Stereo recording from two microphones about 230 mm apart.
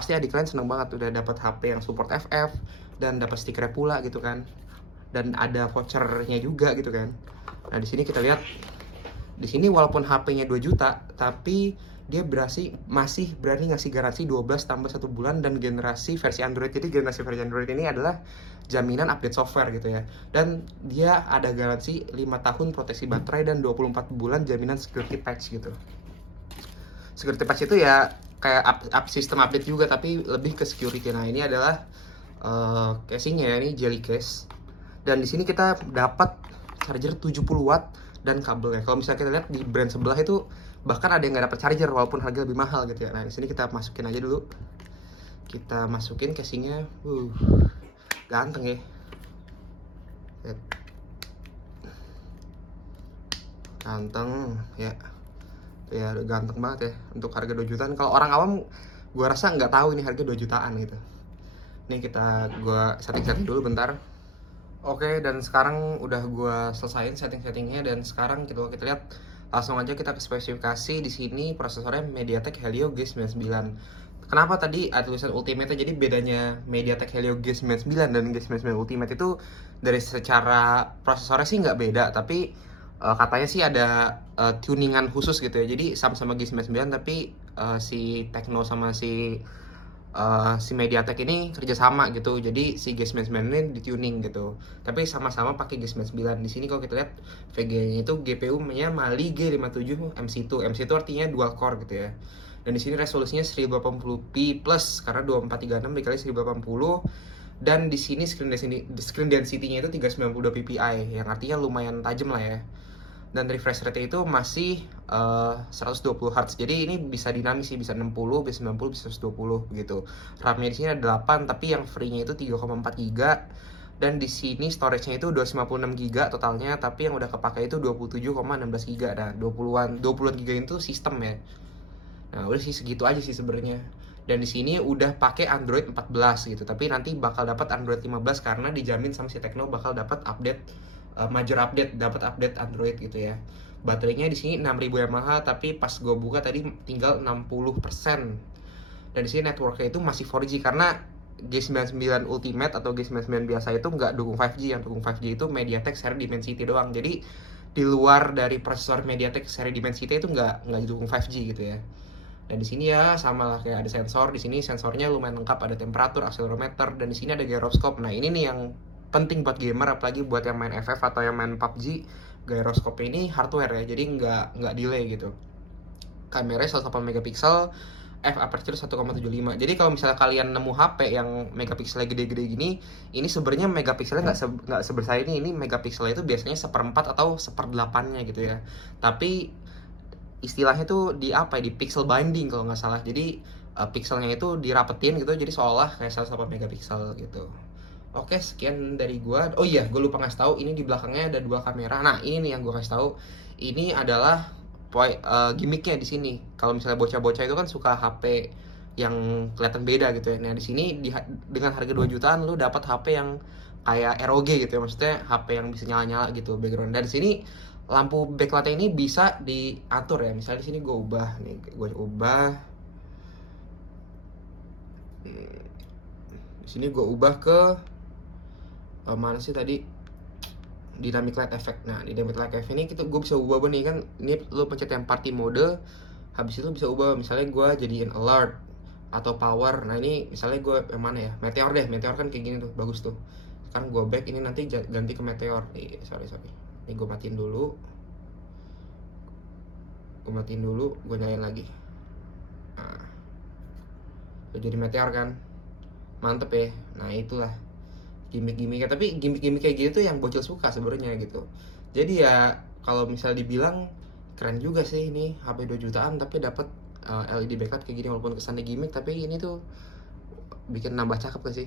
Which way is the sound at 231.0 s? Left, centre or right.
Right.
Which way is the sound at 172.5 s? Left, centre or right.
Right.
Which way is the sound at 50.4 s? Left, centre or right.
Centre.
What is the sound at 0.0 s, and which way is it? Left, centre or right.
A man's voice, centre.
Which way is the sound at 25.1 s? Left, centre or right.
Centre.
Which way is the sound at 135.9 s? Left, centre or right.
Right.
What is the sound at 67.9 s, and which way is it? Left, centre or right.
Speech, right.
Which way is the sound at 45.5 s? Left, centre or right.
Centre.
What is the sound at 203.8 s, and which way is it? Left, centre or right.
Speech, right.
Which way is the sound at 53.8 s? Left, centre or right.
Centre.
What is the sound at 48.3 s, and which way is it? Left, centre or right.
Speech, centre.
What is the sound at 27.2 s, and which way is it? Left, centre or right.
Speech, centre.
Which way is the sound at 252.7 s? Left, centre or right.
Right.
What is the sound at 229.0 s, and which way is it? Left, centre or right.
Speech, right.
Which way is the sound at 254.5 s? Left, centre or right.
Right.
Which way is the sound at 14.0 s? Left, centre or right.
Centre.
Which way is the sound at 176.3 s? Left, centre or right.
Right.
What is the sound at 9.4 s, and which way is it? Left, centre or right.
A man's voice, right.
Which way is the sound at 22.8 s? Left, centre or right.
Centre.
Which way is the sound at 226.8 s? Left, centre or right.
Right.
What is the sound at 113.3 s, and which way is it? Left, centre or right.
Speech, centre.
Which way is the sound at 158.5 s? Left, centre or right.
Right.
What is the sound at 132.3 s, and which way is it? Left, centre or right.
Speech, right.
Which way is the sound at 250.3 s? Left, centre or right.
Right.